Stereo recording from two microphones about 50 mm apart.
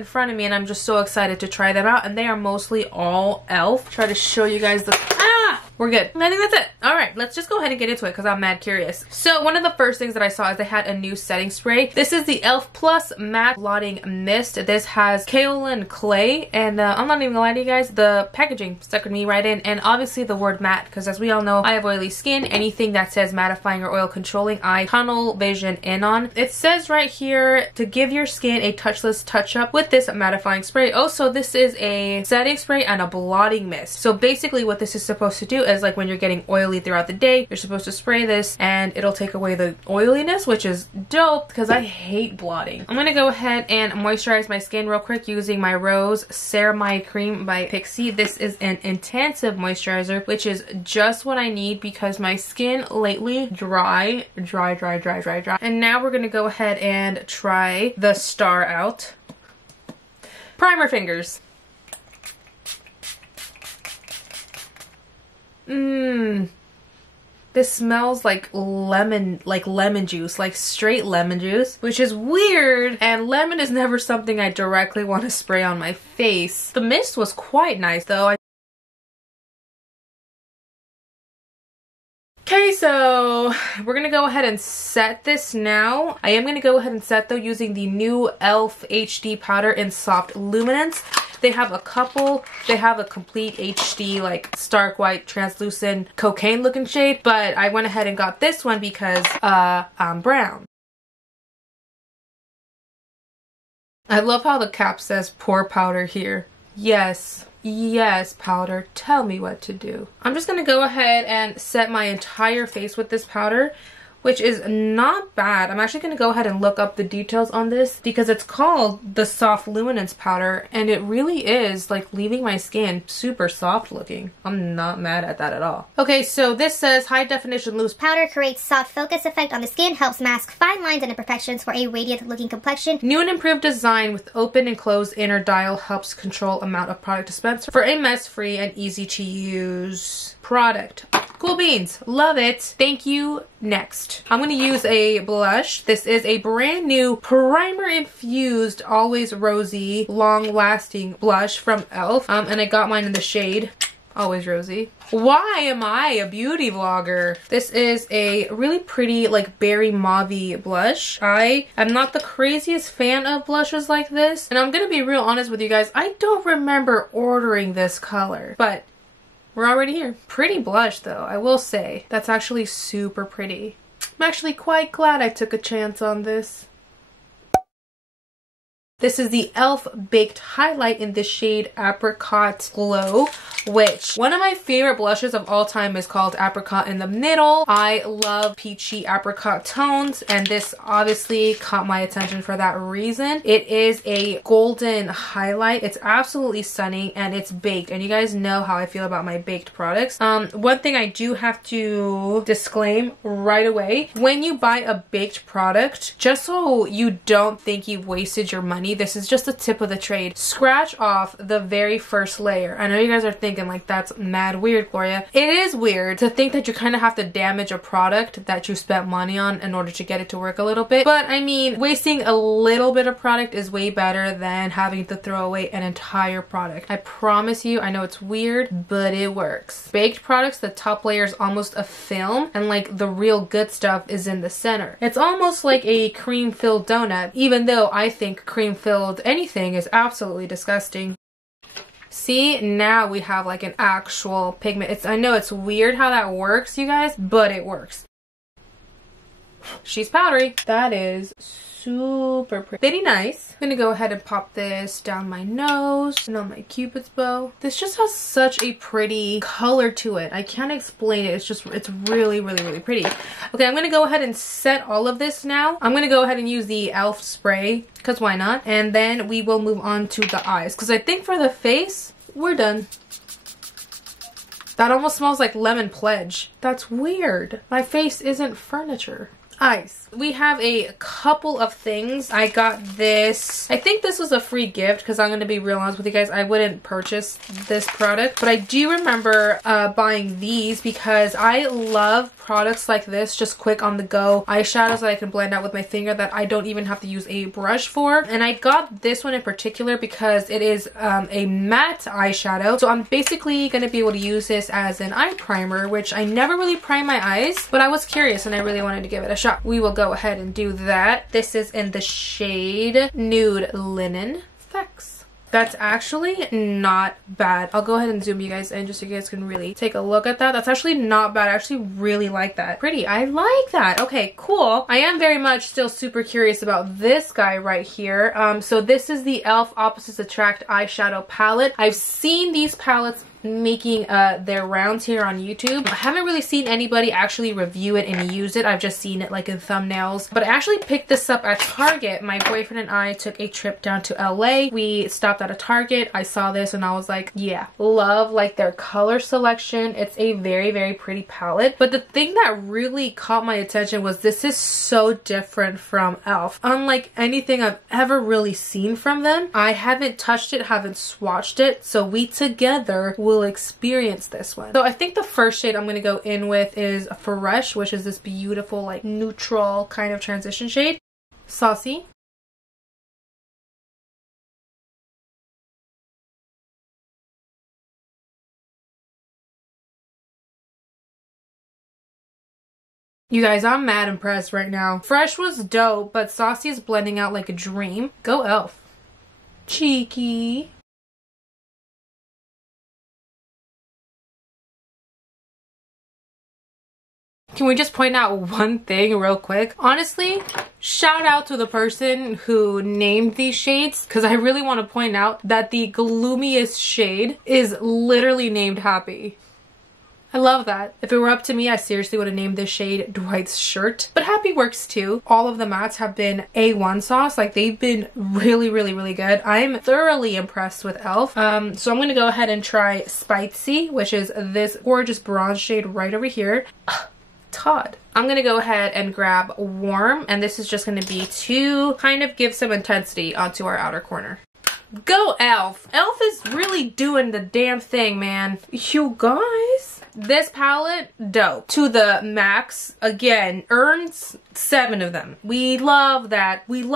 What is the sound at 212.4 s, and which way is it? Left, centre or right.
Speech, centre.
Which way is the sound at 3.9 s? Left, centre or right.
Right.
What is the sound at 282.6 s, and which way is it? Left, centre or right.
A woman's voice, centre.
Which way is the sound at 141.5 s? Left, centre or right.
Centre.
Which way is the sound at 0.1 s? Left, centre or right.
Centre.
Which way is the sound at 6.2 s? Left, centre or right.
Centre.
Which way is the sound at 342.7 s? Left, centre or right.
Centre.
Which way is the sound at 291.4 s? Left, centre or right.
Left.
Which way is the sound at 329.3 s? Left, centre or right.
Right.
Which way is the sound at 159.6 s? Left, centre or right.
Centre.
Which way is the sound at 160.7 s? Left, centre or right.
Centre.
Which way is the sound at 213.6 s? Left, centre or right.
Right.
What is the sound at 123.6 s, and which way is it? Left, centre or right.
Speech, right.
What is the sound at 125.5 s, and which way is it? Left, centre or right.
A woman's voice, centre.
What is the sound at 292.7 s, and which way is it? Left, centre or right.
A woman's voice, centre.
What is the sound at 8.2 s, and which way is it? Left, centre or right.
Speech, centre.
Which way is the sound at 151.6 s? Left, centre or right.
Centre.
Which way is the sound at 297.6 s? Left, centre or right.
Centre.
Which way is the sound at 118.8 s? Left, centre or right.
Centre.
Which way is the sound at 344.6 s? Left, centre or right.
Right.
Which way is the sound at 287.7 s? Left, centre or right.
Centre.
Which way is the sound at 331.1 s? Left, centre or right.
Centre.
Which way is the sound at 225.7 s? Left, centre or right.
Centre.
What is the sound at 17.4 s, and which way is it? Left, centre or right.
Speech, centre.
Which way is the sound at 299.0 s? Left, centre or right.
Centre.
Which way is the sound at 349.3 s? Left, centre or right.
Centre.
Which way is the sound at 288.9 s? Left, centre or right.
Left.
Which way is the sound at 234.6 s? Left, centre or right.
Centre.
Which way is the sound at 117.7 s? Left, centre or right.
Right.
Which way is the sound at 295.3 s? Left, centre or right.
Centre.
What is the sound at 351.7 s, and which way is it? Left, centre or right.
A woman's voice, right.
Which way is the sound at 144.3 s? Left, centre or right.
Right.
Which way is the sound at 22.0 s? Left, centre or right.
Centre.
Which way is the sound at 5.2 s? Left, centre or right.
Right.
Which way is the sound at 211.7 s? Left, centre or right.
Centre.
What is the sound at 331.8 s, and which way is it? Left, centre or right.
A woman's voice, centre.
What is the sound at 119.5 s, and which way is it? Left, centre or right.
A woman's voice, centre.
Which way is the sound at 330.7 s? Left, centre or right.
Centre.